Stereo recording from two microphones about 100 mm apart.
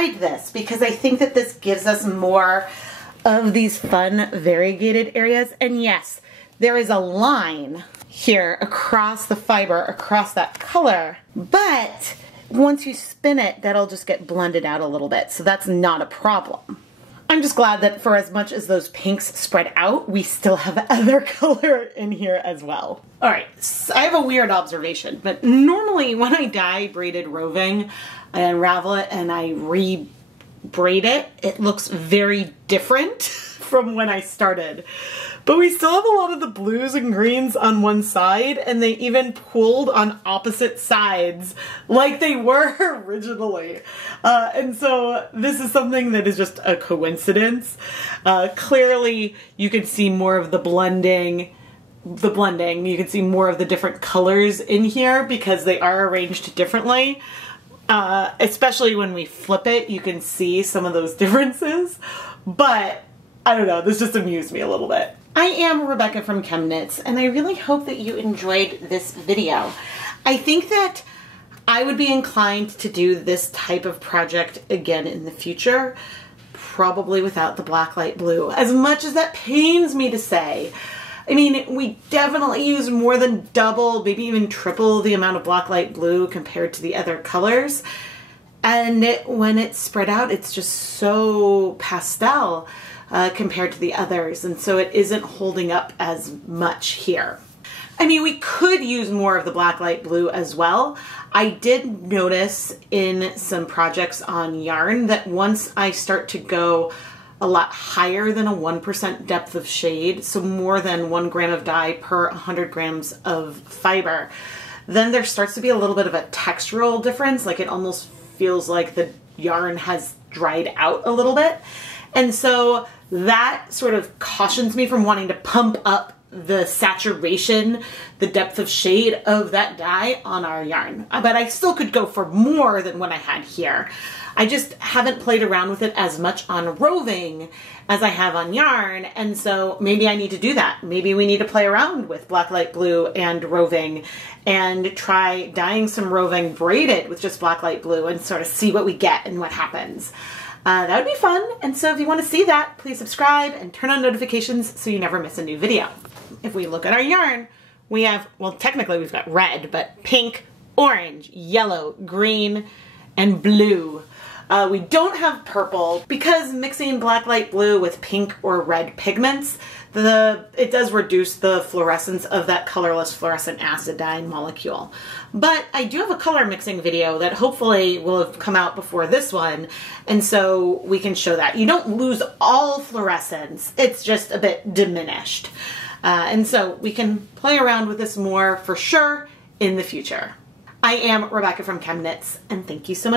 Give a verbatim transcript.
like this because I think that this gives us more of these fun variegated areas. And yes, there is a line here across the fiber, across that color, but once you spin it, that'll just get blended out a little bit, so that's not a problem. I'm just glad that for as much as those pinks spread out, we still have other color in here as well. All right, so I have a weird observation, but normally when I dye braided roving, I unravel it and I re-braid it, it looks very different from when I started. But we still have a lot of the blues and greens on one side, and they even pulled on opposite sides like they were originally. Uh, and so this is something that is just a coincidence. Uh, clearly you can see more of the blending, the blending, you can see more of the different colors in here because they are arranged differently. Uh, especially when we flip it, you can see some of those differences. But I don't know, this just amused me a little bit. I am Rebecca from ChemKnits, and I really hope that you enjoyed this video. I think that I would be inclined to do this type of project again in the future, probably without the black light blue. As much as that pains me to say, I mean, we definitely use more than double, maybe even triple the amount of black light blue compared to the other colors. And it, when it's spread out, it's just so pastel uh, compared to the others. And so it isn't holding up as much here. I mean, we could use more of the black light blue as well. I did notice in some projects on yarn that once I start to go a lot higher than a one percent depth of shade, so more than one gram of dye per one hundred grams of fiber, then there starts to be a little bit of a textural difference. Like it almost feels like the yarn has dried out a little bit. And so that sort of cautions me from wanting to pump up the saturation, the depth of shade of that dye on our yarn. But I still could go for more than what I had here. I just haven't played around with it as much on roving as I have on yarn, and so maybe I need to do that. Maybe we need to play around with black light blue and roving and try dyeing some roving braided with just black light blue and sort of see what we get and what happens. Uh, that would be fun, and so if you want to see that, please subscribe and turn on notifications so you never miss a new video. If we look at our yarn, we have, well, technically we've got red, but pink, orange, yellow, green, and blue. Uh, we don't have purple because mixing black light blue with pink or red pigments, the it does reduce the fluorescence of that colorless fluorescent acid dye molecule. But I do have a color mixing video that hopefully will have come out before this one, and so we can show that. You don't lose all fluorescence, it's just a bit diminished. Uh, and so we can play around with this more for sure in the future. I am Rebecca from ChemKnits, and thank you so much.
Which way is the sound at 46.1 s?
65° right (ahead or behind).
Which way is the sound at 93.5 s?
35° right (ahead or behind).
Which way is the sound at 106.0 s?
25° right (ahead or behind).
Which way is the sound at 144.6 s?
30° right (ahead or behind).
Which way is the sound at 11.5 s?
55° right (ahead or behind).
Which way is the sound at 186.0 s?
70° right (ahead or behind).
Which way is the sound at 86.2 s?
35° right (ahead or behind).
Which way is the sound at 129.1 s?
35° right (ahead or behind).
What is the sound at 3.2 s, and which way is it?
Speech, 50° right (ahead or behind).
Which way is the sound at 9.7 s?
40° right (ahead or behind).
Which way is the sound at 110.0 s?
30° right (ahead or behind).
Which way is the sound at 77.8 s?
30° right (ahead or behind).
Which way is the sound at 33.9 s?
35° right (ahead or behind).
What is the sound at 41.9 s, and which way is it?
Speech, 35° right (ahead or behind).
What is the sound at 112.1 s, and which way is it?
Speech, 35° right (ahead or behind).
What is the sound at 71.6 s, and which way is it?
A woman's voice, 60° right (ahead or behind).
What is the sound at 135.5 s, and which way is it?
Speech, 40° right (ahead or behind).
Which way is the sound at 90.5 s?
70° right (ahead or behind).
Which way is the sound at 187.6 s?
35° right (ahead or behind).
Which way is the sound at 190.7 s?
35° right (ahead or behind).